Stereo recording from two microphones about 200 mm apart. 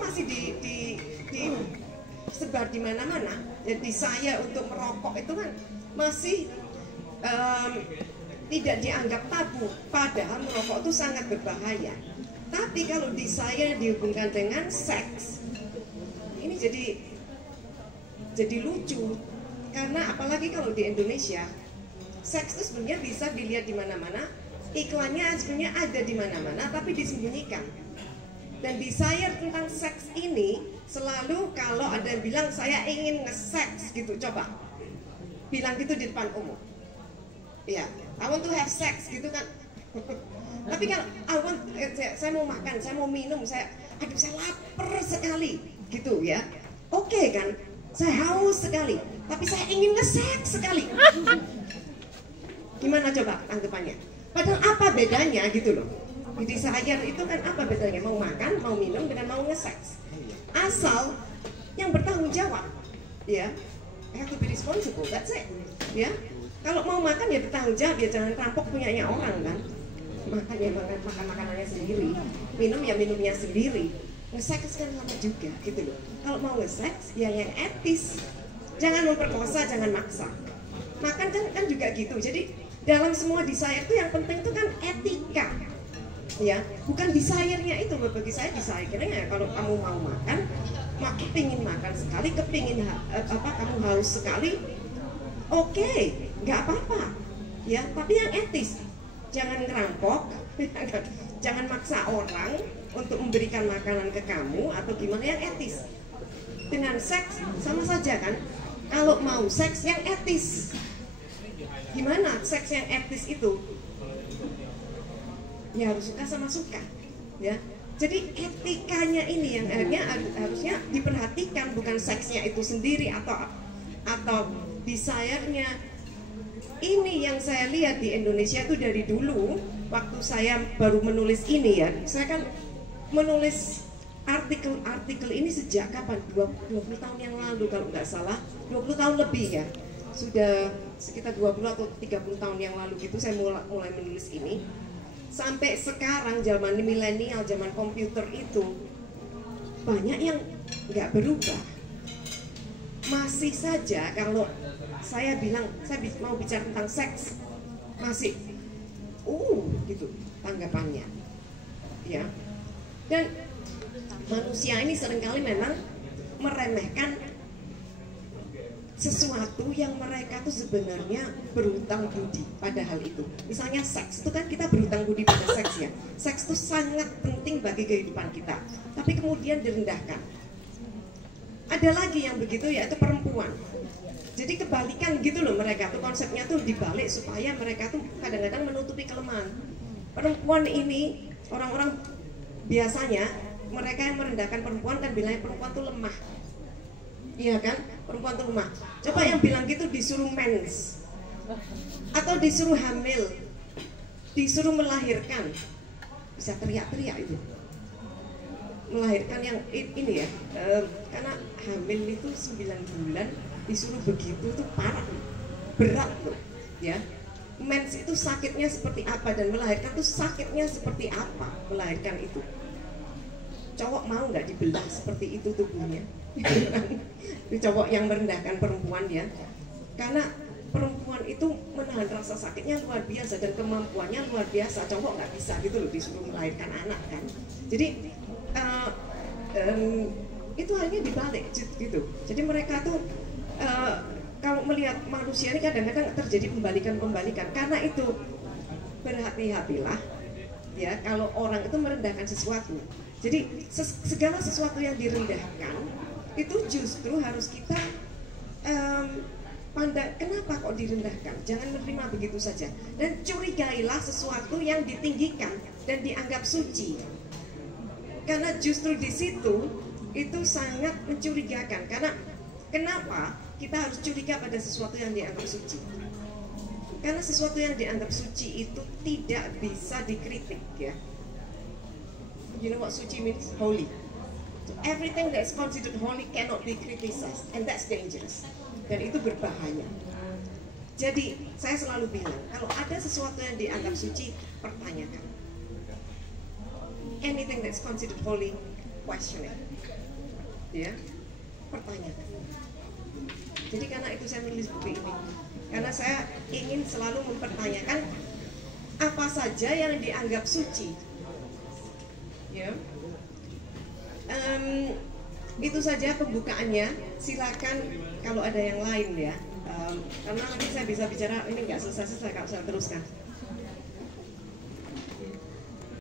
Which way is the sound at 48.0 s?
40° right (ahead or behind).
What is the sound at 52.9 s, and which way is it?
A woman's voice, 40° right (ahead or behind).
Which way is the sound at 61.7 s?
40° right (ahead or behind).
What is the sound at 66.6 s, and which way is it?
A woman's voice, 40° right (ahead or behind).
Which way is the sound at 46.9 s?
40° right (ahead or behind).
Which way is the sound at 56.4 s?
40° right (ahead or behind).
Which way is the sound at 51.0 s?
60° right (ahead or behind).